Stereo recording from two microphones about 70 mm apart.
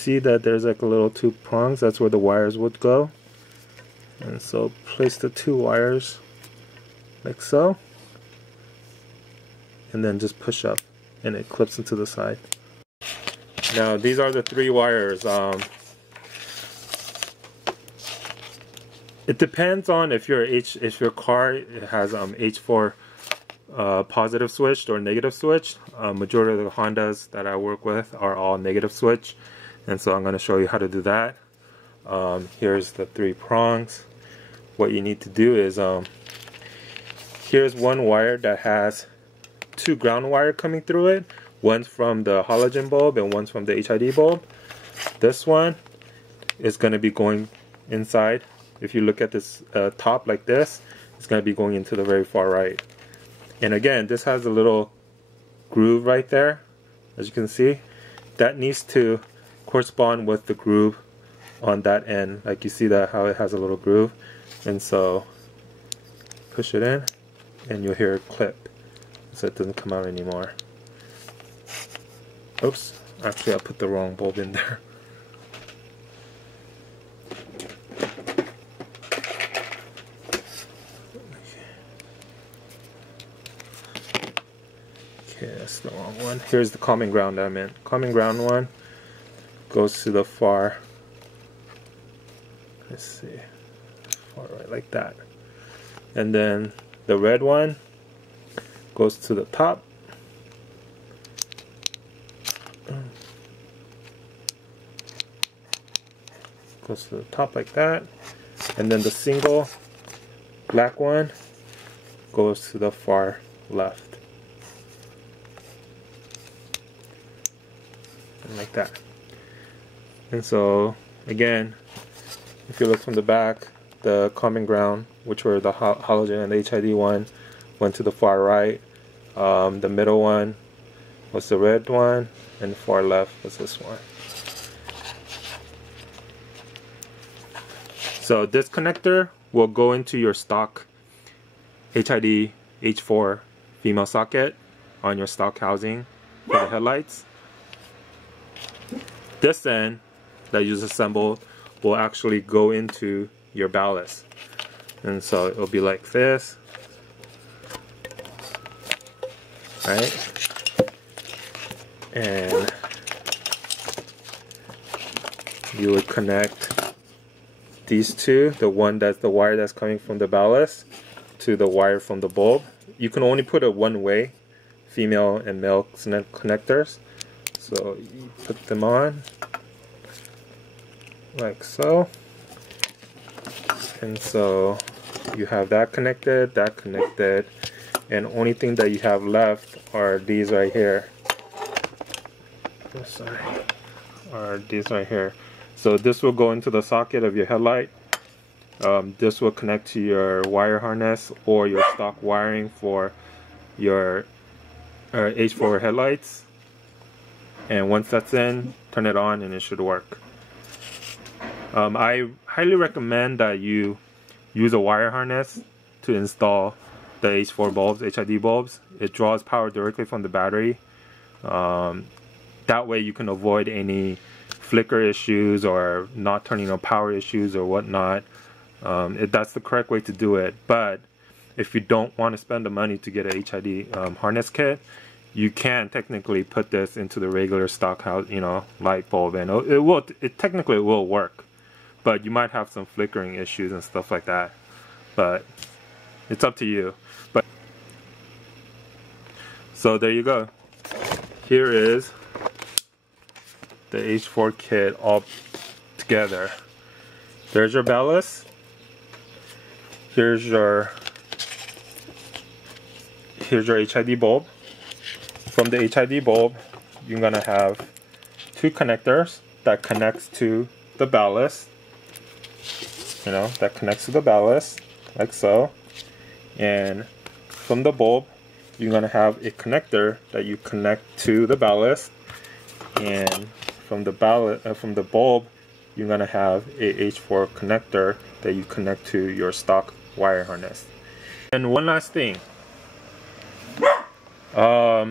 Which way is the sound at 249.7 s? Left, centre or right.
Left.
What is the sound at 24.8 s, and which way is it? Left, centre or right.
Speech, left.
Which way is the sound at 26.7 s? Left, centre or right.
Left.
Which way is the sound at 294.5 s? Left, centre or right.
Centre.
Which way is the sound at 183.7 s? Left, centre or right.
Left.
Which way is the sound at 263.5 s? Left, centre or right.
Centre.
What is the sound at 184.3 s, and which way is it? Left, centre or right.
Speech, left.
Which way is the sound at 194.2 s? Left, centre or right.
Left.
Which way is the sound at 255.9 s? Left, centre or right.
Right.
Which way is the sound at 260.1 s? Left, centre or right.
Centre.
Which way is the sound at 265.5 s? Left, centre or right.
Centre.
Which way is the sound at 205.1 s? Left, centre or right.
Left.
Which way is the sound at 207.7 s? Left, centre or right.
Left.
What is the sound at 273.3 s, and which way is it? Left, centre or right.
Speech, centre.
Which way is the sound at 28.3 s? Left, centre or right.
Left.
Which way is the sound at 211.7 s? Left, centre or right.
Left.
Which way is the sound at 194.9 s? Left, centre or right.
Centre.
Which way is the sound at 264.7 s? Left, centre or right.
Centre.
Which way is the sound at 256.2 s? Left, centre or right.
Centre.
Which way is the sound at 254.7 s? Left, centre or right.
Right.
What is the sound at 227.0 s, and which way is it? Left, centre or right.
Speech, left.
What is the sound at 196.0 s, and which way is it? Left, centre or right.
Speech, left.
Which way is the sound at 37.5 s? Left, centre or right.
Left.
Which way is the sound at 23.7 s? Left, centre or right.
Left.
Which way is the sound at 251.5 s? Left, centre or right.
Left.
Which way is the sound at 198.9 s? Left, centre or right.
Left.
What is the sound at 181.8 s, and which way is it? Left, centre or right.
Speech, left.